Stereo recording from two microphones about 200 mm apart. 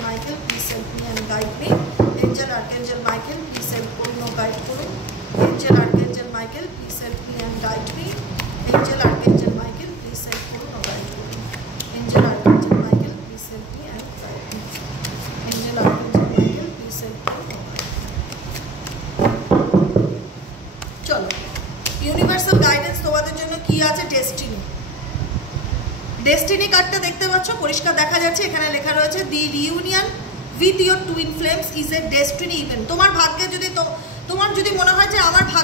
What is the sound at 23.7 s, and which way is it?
A woman's voice, 40° left (ahead or behind).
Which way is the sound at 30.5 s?
40° left (ahead or behind).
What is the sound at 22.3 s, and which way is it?
Music, 40° left (ahead or behind).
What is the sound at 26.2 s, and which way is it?
A woman's voice, 40° left (ahead or behind).